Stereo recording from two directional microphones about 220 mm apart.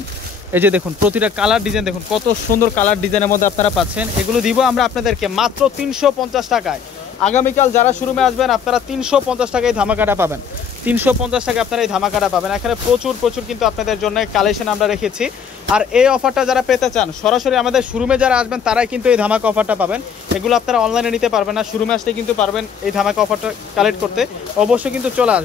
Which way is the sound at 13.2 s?
Centre (ahead or behind).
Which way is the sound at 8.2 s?
Centre (ahead or behind).